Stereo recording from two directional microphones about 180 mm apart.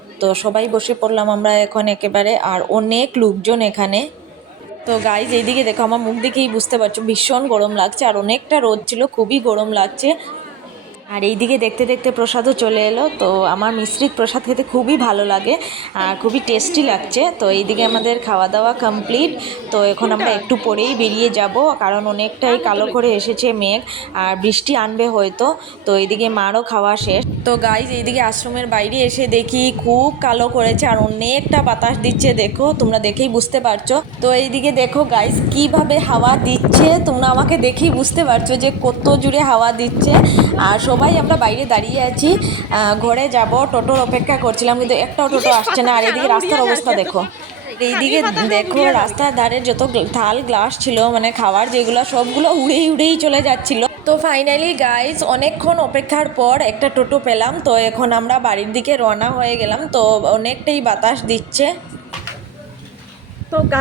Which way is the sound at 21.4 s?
30° right (ahead or behind).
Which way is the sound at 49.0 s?
40° right (ahead or behind).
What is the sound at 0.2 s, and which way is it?
A woman's voice, 35° right (ahead or behind).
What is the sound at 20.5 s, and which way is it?
A woman's voice, 30° right (ahead or behind).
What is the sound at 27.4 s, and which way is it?
A woman's voice, 55° right (ahead or behind).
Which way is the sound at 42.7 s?
30° right (ahead or behind).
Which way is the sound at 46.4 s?
15° right (ahead or behind).